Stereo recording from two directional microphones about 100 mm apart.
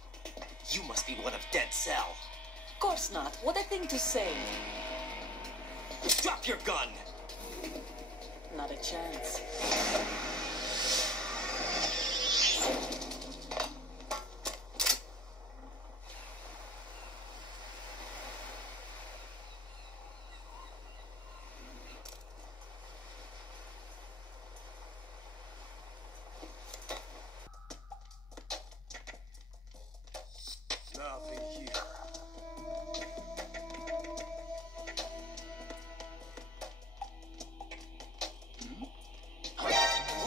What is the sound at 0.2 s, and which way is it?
A woman's voice, 5° left (ahead or behind).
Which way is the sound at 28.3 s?
5° left (ahead or behind).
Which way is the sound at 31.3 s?
5° left (ahead or behind).